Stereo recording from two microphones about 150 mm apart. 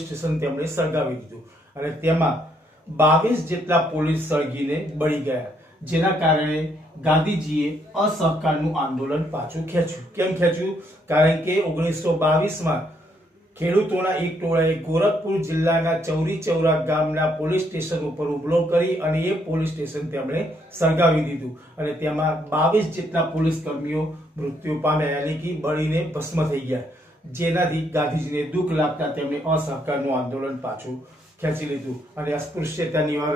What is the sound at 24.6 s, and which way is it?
Speech, 15° right (ahead or behind).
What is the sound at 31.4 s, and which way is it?
Speech, 15° right (ahead or behind).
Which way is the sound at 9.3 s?
15° right (ahead or behind).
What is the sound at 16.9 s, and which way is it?
Speech, 15° right (ahead or behind).